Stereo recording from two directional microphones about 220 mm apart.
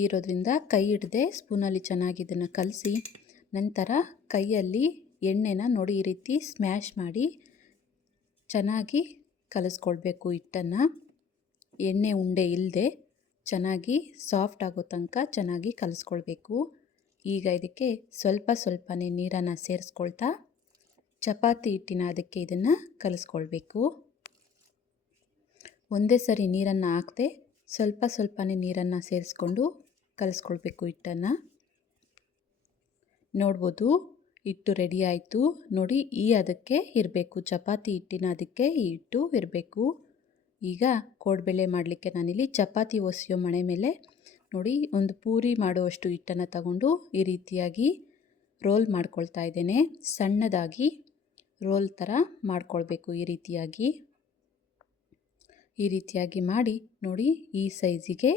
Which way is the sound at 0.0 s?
35° left (ahead or behind).